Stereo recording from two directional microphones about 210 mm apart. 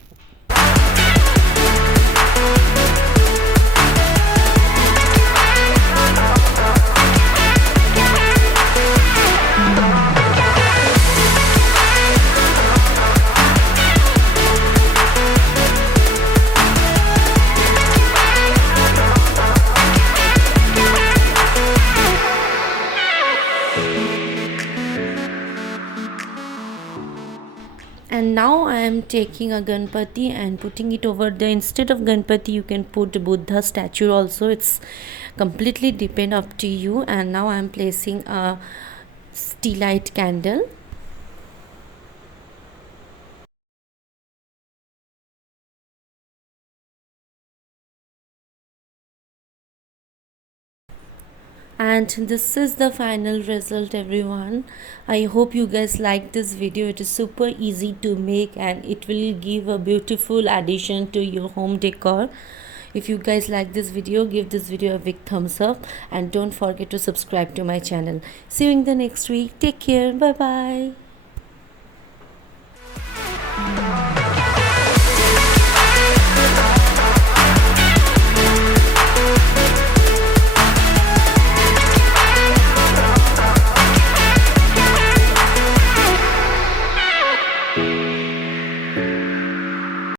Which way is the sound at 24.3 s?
Centre (ahead or behind).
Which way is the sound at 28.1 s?
40° right (ahead or behind).